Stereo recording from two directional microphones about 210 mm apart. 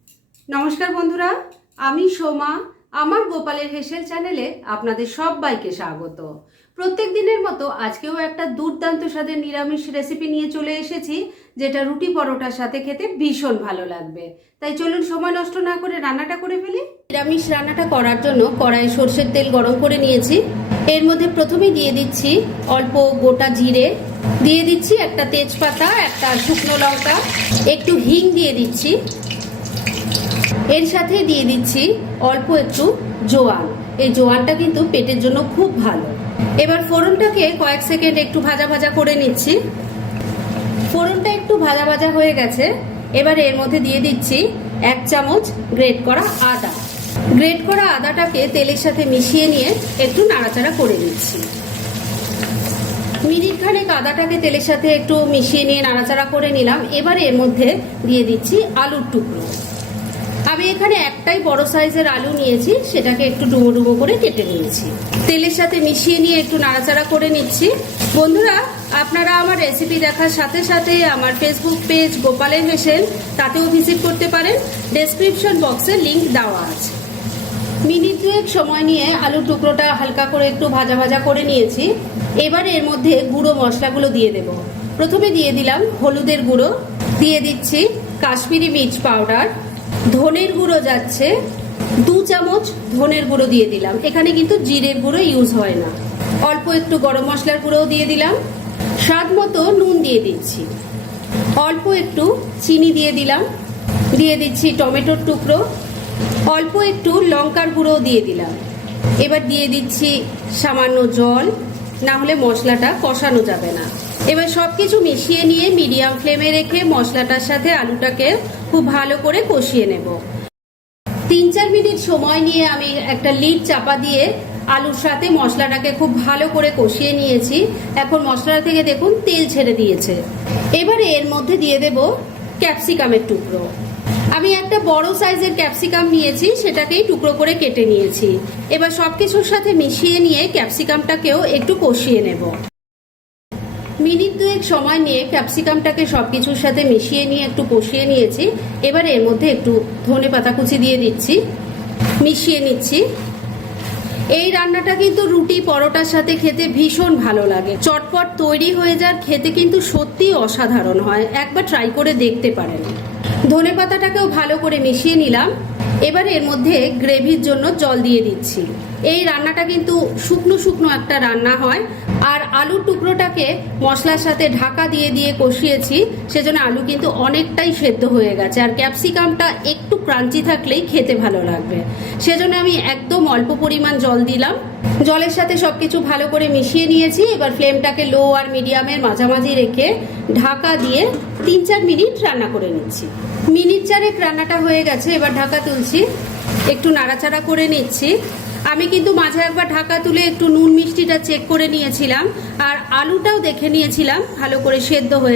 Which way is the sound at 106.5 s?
40° left (ahead or behind).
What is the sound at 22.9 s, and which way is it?
A woman's voice, 35° left (ahead or behind).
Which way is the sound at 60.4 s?
35° left (ahead or behind).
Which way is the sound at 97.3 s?
35° left (ahead or behind).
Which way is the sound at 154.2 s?
40° left (ahead or behind).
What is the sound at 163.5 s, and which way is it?
A woman's voice, 40° left (ahead or behind).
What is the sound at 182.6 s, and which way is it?
A woman's voice, 40° left (ahead or behind).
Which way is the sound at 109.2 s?
40° left (ahead or behind).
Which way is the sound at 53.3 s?
35° left (ahead or behind).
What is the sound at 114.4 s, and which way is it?
A woman's voice, 45° left (ahead or behind).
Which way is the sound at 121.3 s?
35° left (ahead or behind).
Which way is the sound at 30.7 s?
35° left (ahead or behind).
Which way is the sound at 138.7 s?
40° left (ahead or behind).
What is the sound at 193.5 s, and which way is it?
A woman's voice, 35° left (ahead or behind).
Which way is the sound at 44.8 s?
35° left (ahead or behind).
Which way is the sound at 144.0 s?
35° left (ahead or behind).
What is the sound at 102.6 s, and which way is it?
A woman's voice, 35° left (ahead or behind).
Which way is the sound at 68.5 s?
45° left (ahead or behind).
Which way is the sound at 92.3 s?
35° left (ahead or behind).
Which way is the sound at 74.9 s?
45° left (ahead or behind).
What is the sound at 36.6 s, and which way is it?
A woman's voice, 40° left (ahead or behind).